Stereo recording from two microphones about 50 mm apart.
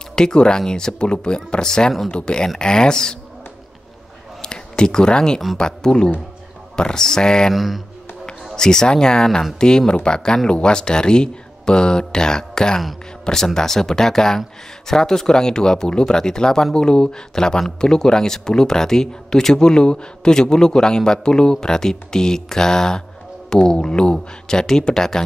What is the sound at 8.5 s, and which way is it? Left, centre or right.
Speech, centre.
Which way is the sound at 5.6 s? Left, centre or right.
Centre.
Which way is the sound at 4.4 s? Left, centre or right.
Centre.